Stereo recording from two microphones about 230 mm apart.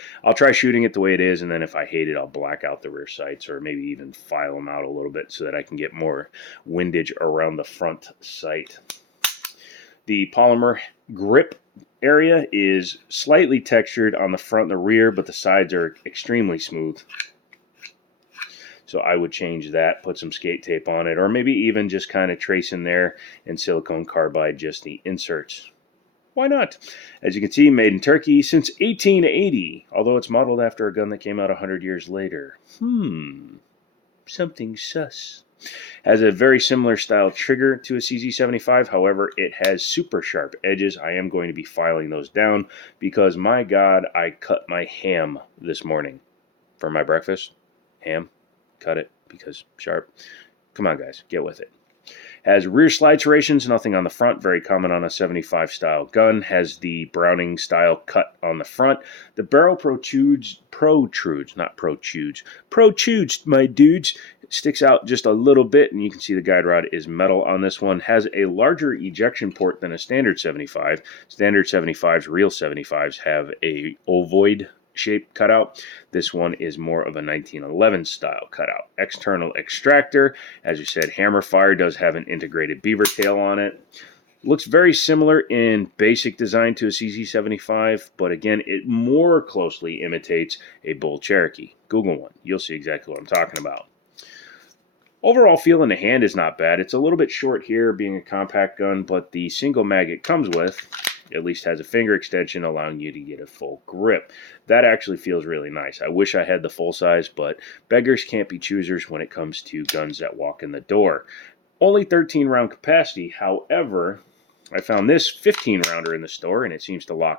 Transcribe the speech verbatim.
I'll try shooting it the way it is, and then if I hate it, I'll black out the rear sights or maybe even file them out a little bit so that I can get more windage around the front sight. The polymer grip area is slightly textured on the front and the rear, but the sides are extremely smooth. So I would change that, put some skate tape on it, or maybe even just kind of trace in there and silicone carbide just the inserts. Why not? As you can see, made in Turkey since eighteen eighty, although it's modeled after a gun that came out one hundred years later. Hmm, something sus. Has a very similar style trigger to a C Z seventy-five, however, it has super sharp edges. I am going to be filing those down because, my God, I cut my ham this morning for my breakfast. Ham. Cut it because sharp. Come on, guys, get with it. Has rear slide serrations, nothing on the front, very common on a seventy-five style gun. Has the Browning style cut on the front. The barrel protrudes, protrudes, not protrudes, protrudes, my dudes. Sticks out just a little bit, and you can see the guide rod is metal on this one. Has a larger ejection port than a standard seventy-five. Standard seventy-fives, real seventy-fives, have a ovoid shape cutout. This one is more of a nineteen eleven style cutout. External extractor, as you said, hammer fire, does have an integrated beaver tail on it. Looks very similar in basic design to a C Z seventy-five, but again, it more closely imitates a Bull Cherokee. Google one, you'll see exactly what I'm talking about. Overall feel in the hand is not bad. It's a little bit short here, being a compact gun, but the single mag it comes with at least has a finger extension allowing you to get a full grip. That actually feels really nice. I wish I had the full size, but beggars can't be choosers when it comes to guns that walk in the door. Only thirteen round capacity, however, I found this fifteen rounder in the store, and it seems to lock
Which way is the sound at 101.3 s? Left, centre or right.
Left.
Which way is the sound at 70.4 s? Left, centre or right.
Left.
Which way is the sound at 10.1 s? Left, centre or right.
Left.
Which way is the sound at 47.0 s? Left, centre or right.
Left.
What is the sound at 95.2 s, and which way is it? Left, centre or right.
Speech, left.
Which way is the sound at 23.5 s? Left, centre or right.
Left.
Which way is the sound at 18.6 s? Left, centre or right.
Left.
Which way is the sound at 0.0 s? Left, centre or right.
Left.